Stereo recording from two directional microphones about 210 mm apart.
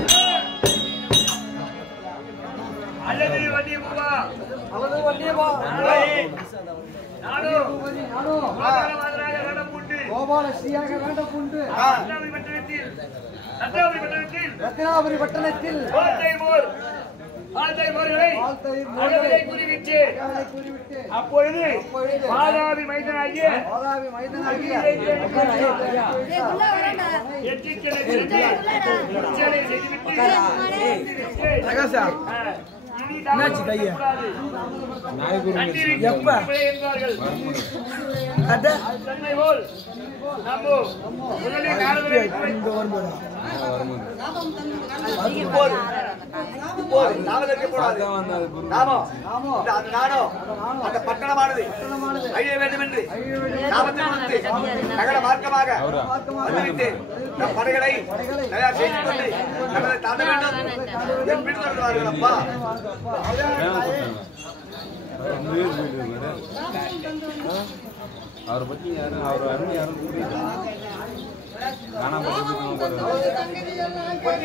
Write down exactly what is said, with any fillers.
அழகு வண்டி பூவா அழகு வண்டி பூவா நானோ நானோ கோபாலராஜ வேண்டபுண்டு கோபால ஸ்ரீயாக வேண்டபுண்டு ரத்னாபுரி பட்டணத்தில் ரத்னாபுரி பட்டணத்தில் ரத்னாபுரி பட்டணத்தில் ஆல்தை மோர் ஆல்தை மோர்களை ஆல்தை மோர்களை குறிவிட்டு குறிவிட்டு அப்பொழுது பாதாவி மைதானாகிய பாதாவி மைதானாகிய எட்டிக்கலை செஞ்சு செய்துவிட்டு பிரகாஷா என்னாச்சு கையா எப்ப அட தன்னை போல் நம்மோ முதலில் காரணமே இங்க வரும்போது அது போல் போல் நாவலக்கு போடாது நாமோ நாமோ அந்த நாடோ அந்த பட்டணமானது ஐய வேண்டும் என்று நாமத்தை கொடுத்து நகர மார்க்கமாக வந்துவிட்டு நம் படைகளை தயார் செய்து கொண்டு நகரை தாண்ட வேண்டும் எப்படி வருவார்கள் அப்பா அவர் பத்தி யாரும் அவர் அருமை யாரும் புரியுது காணாம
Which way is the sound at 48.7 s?
Centre (ahead or behind).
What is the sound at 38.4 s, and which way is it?
Speech, 10° left (ahead or behind).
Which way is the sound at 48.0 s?
25° left (ahead or behind).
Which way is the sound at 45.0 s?
5° right (ahead or behind).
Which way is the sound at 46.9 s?
Centre (ahead or behind).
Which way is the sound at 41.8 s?
10° left (ahead or behind).